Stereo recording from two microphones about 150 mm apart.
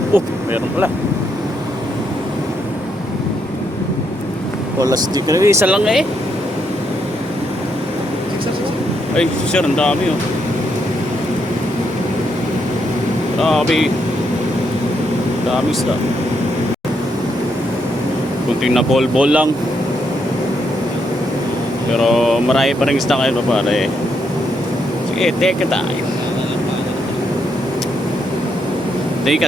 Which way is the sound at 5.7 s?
5° right (ahead or behind).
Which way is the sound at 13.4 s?
Centre (ahead or behind).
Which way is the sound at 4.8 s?
25° right (ahead or behind).